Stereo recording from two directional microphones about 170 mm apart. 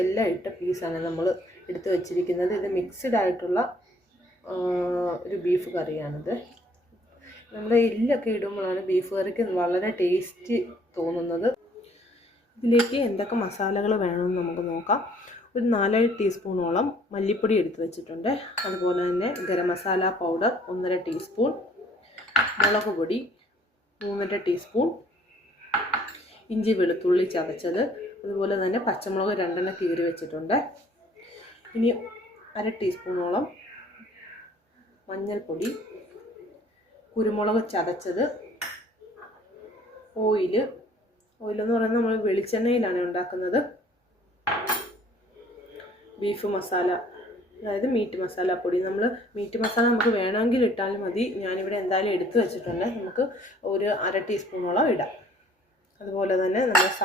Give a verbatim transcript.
എല്ലാം ഇട്ട പീസാണ് നമ്മൾ എടുത്ത് വെച്ചിരിക്കുന്നത്. ഇത് മിക്സ്ഡ് ആയിട്ടുള്ള ഒരു ബീഫ് കറിയാണിത്. നമ്മൾ എല്ലൊക്കെ ഇടുമ്പോഴാണ് ബീഫ് കറിക്ക് വളരെ ടേസ്റ്റ് തോന്നുന്നത്. ഇതിലേക്ക് എന്തൊക്കെ മസാലകൾ വേണമെന്ന് നമുക്ക് നോക്കാം. ഒരു നാലര ടീസ്പൂണോളം മല്ലിപ്പൊടി എടുത്ത് വെച്ചിട്ടുണ്ട്. അതുപോലെ തന്നെ ഗരം മസാല പൗഡർ ഒന്നര ടീസ്പൂൺ, മുളക് പൊടി മൂന്നര ടീസ്പൂൺ, ഇഞ്ചി വെളുത്തുള്ളി ചതച്ചത്, അതുപോലെ തന്നെ പച്ചമുളക് രണ്ടെണ്ണം കീറി വെച്ചിട്ടുണ്ട്. ഇനി അര ടീസ്പൂണോളം മഞ്ഞൾപ്പൊടി, കുരുമുളക് ചതച്ചത്, ഓയിൽ ഓയിലെന്ന് പറയുന്നത് നമ്മൾ വെളിച്ചെണ്ണയിലാണ് ഉണ്ടാക്കുന്നത്, ബീഫ് മസാല അതായത് മീറ്റ് മസാല പൊടി. നമ്മൾ മീറ്റ് മസാല നമുക്ക് വേണമെങ്കിൽ ഇട്ടാലും മതി. ഞാനിവിടെ എന്തായാലും എടുത്തു വെച്ചിട്ടുണ്ട്. നമുക്ക് ഒരു അര ടീസ്പൂണോളം ഇടാം. അതുപോലെ തന്നെ നമ്മൾ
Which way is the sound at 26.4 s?
35° left (ahead or behind).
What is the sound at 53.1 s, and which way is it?
Speech, 45° left (ahead or behind).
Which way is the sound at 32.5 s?
35° left (ahead or behind).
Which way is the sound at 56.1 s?
45° left (ahead or behind).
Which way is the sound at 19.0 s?
35° left (ahead or behind).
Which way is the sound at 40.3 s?
30° left (ahead or behind).